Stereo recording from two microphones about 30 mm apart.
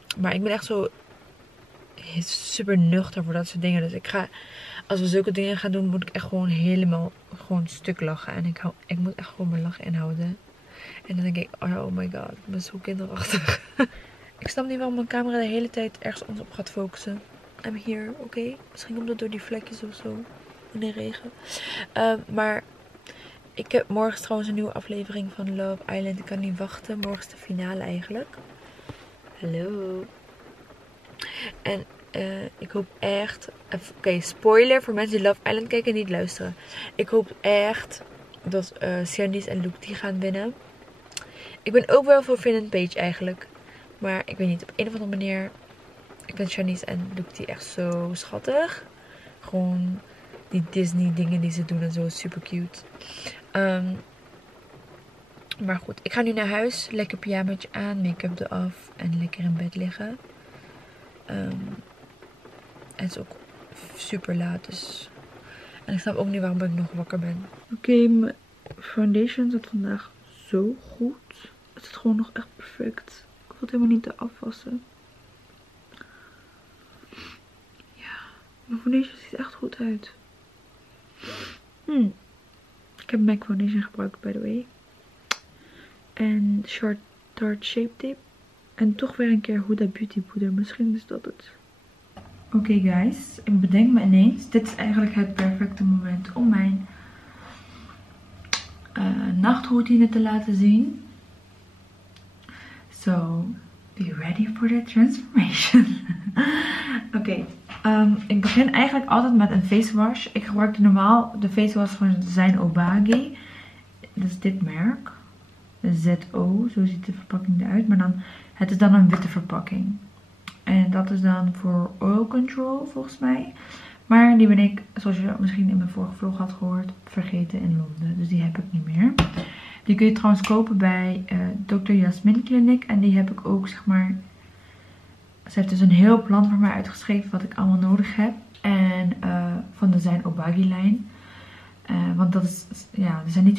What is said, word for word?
Maar ik ben echt zo super nuchter voor dat soort dingen. Dus ik ga, als we zulke dingen gaan doen, moet ik echt gewoon helemaal gewoon stuk lachen. En ik, hou, ik moet echt gewoon mijn lachen inhouden. En dan denk ik, oh my god, ik ben zo kinderachtig. Ik snap niet waarom mijn camera de hele tijd ergens anders op gaat focussen. I'm here, oké? Okay? Misschien komt het door die vlekjes of zo. In de regen. Uh, maar ik heb morgen trouwens een nieuwe aflevering van Love Island. Ik kan niet wachten. Morgen is de finale eigenlijk. Hallo. En uh, ik hoop echt... Oké, okay, spoiler voor mensen die Love Island kijken en niet luisteren. Ik hoop echt dat uh, Cianis en Luke die gaan winnen. Ik ben ook wel voor Finn en Paige eigenlijk. Maar ik weet niet, op een of andere manier... Ik vind Cianis en Luke die echt zo schattig. Gewoon die Disney dingen die ze doen en zo. Super cute. Um, maar goed, ik ga nu naar huis. Lekker pyjamaatje aan, make-up eraf. En lekker in bed liggen. Um, en het is ook super laat. Dus... En ik snap ook niet waarom ik nog wakker ben. Oké, okay, mijn foundation zit vandaag zo goed. Het zit gewoon nog echt perfect. Ik hoef het helemaal niet te afwassen. Ja, mijn foundation ziet echt goed uit. Hmm. Ik heb MAC foundation gebruikt, by the way. En Short Tarte Shape Tape. En toch weer een keer Huda Beauty poeder. Misschien is dat het. Oké okay guys, ik bedenk me ineens. Dit is eigenlijk het perfecte moment om mijn uh, nachtroutine te laten zien. So, be ready for the transformation. Oké, okay, um, ik begin eigenlijk altijd met een face wash. Ik gebruik normaal de face wash van Zijn Obagi. Dat is dit merk. Z O, zo ziet de verpakking eruit. Maar dan, het is dan een witte verpakking. En dat is dan voor oil control volgens mij. Maar die ben ik, zoals je misschien in mijn vorige vlog had gehoord, vergeten in Londen. Dus die heb ik niet meer. Die kun je trouwens kopen bij uh, dokter Jasmin Clinic. En die heb ik ook, zeg maar... Ze heeft dus een heel plan voor mij uitgeschreven wat ik allemaal nodig heb. En uh, van de Zijn Obagi lijn. Uh, want dat is, ja, er zijn niet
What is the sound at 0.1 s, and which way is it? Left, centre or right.
Speech, centre.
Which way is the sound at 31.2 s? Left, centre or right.
Centre.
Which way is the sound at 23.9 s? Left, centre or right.
Centre.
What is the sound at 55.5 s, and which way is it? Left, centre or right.
Speech, centre.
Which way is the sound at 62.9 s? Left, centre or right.
Centre.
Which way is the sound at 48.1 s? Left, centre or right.
Centre.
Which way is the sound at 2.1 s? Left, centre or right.
Centre.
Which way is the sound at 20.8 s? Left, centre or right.
Centre.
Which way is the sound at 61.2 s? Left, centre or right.
Centre.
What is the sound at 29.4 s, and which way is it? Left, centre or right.
Speech, centre.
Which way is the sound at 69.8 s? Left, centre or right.
Centre.